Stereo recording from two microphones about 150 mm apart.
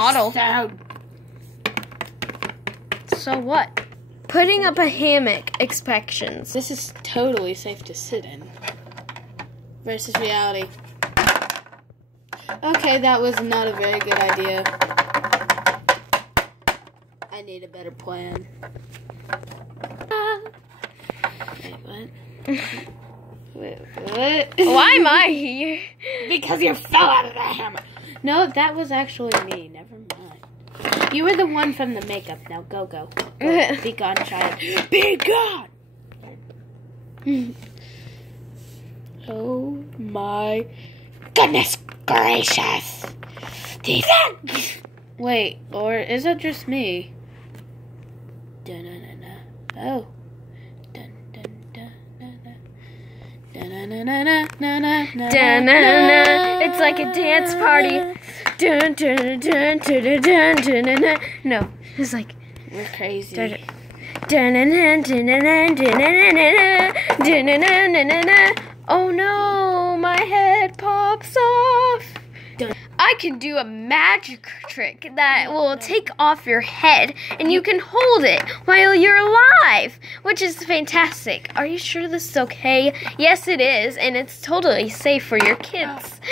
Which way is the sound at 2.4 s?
40° right (ahead or behind).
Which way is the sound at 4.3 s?
20° left (ahead or behind).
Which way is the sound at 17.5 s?
70° right (ahead or behind).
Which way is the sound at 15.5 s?
10° right (ahead or behind).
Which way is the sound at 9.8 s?
55° right (ahead or behind).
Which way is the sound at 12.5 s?
55° right (ahead or behind).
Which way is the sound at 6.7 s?
45° right (ahead or behind).